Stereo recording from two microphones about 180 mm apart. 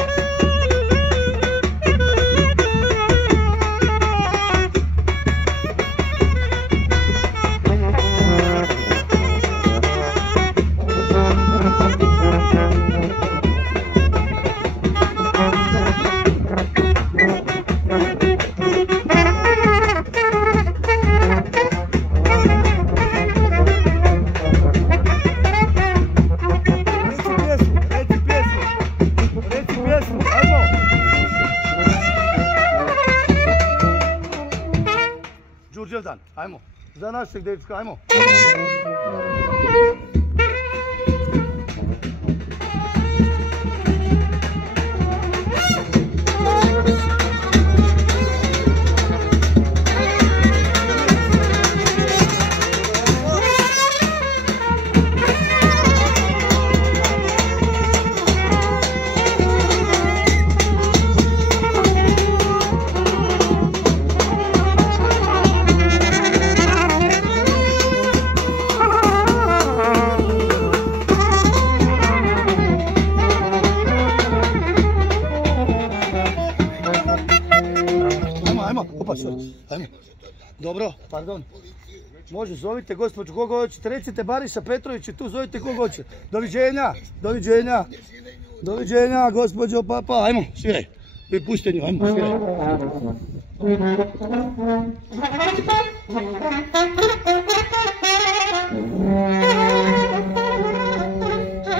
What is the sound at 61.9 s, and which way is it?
Music, 60° left (ahead or behind).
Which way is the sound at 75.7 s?
25° left (ahead or behind).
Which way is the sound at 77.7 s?
60° right (ahead or behind).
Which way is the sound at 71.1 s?
15° right (ahead or behind).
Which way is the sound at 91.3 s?
5° right (ahead or behind).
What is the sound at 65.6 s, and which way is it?
Music, 70° right (ahead or behind).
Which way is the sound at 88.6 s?
20° left (ahead or behind).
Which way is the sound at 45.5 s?
65° left (ahead or behind).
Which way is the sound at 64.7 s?
65° left (ahead or behind).